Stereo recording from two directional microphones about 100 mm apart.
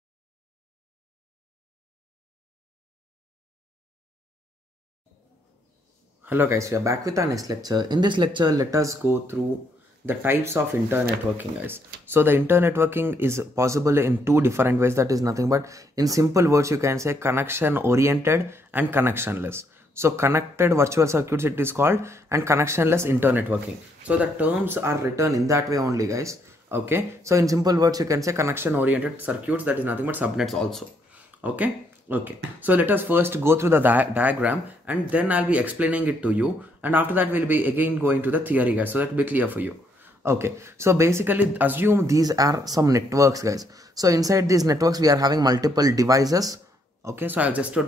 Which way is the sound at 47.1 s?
20° right (ahead or behind).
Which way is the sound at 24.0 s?
15° right (ahead or behind).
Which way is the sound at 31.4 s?
15° right (ahead or behind).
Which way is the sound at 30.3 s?
Centre (ahead or behind).